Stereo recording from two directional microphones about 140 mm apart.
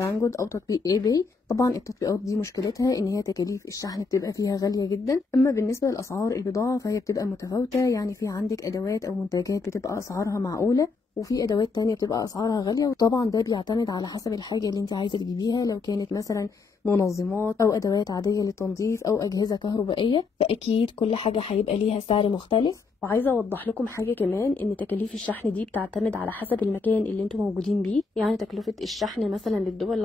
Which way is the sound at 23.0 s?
15° left (ahead or behind).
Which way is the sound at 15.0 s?
30° left (ahead or behind).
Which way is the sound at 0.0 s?
20° left (ahead or behind).